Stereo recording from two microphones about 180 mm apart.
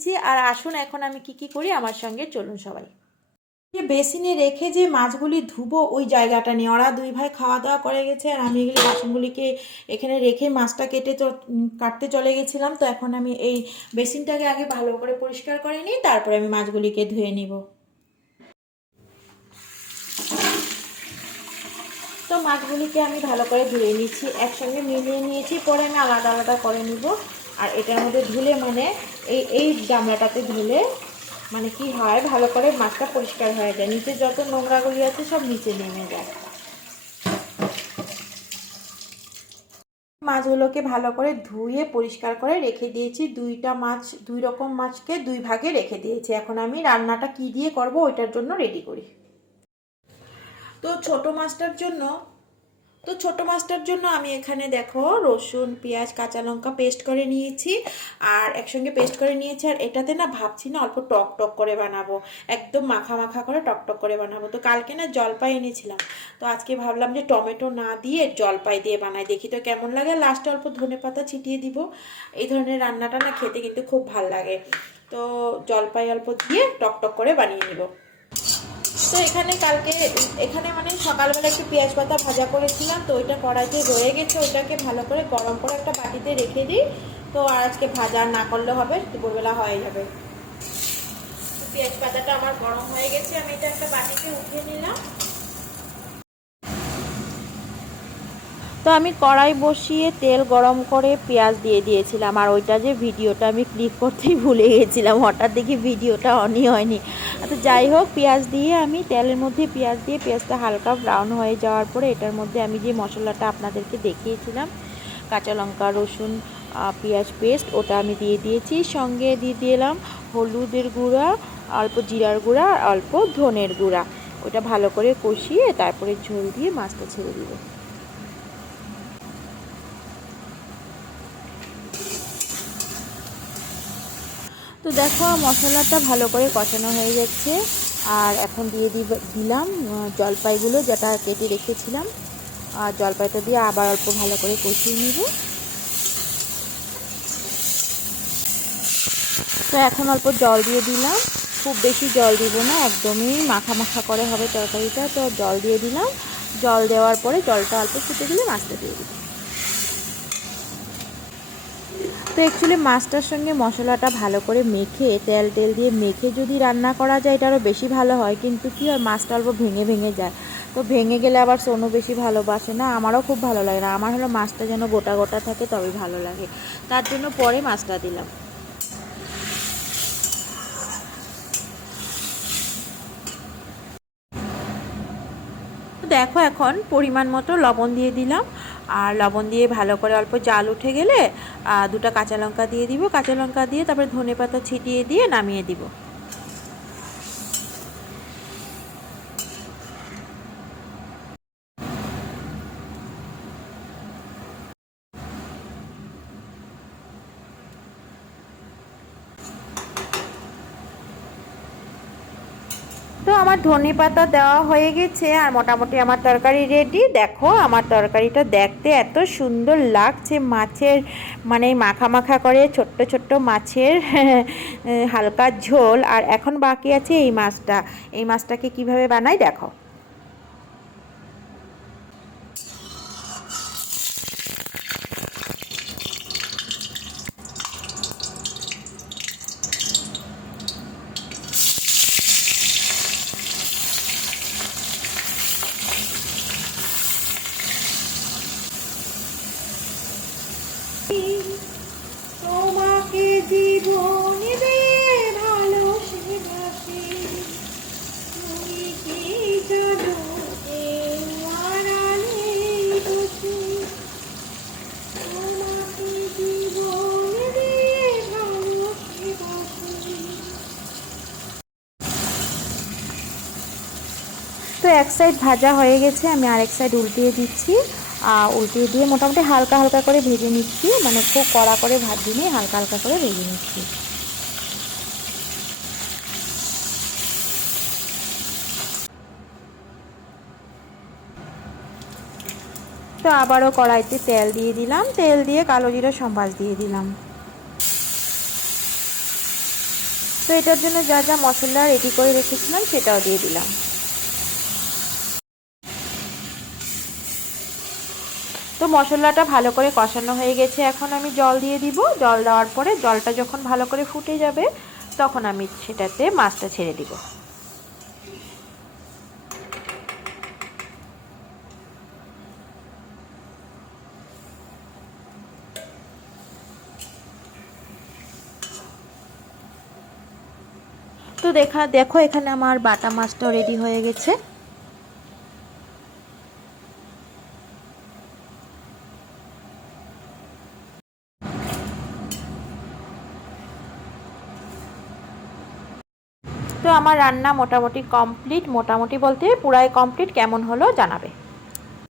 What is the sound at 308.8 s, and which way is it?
Speech, 5° left (ahead or behind).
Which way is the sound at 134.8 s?
15° left (ahead or behind).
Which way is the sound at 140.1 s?
15° left (ahead or behind).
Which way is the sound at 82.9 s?
25° left (ahead or behind).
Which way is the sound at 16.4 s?
30° left (ahead or behind).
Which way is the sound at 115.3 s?
10° left (ahead or behind).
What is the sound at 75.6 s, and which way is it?
Speech, 45° left (ahead or behind).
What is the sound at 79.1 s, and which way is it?
A woman's voice, 25° left (ahead or behind).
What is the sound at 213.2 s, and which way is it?
A woman's voice, 10° left (ahead or behind).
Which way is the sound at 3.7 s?
35° left (ahead or behind).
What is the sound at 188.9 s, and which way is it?
A woman's voice, 5° left (ahead or behind).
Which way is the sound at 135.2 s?
Centre (ahead or behind).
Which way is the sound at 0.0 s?
15° left (ahead or behind).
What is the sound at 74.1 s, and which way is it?
Speech, 45° left (ahead or behind).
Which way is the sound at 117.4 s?
10° left (ahead or behind).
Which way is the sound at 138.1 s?
15° left (ahead or behind).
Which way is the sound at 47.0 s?
20° left (ahead or behind).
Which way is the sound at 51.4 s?
55° left (ahead or behind).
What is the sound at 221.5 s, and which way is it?
A woman's voice, 5° left (ahead or behind).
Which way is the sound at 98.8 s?
10° left (ahead or behind).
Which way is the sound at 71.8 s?
40° left (ahead or behind).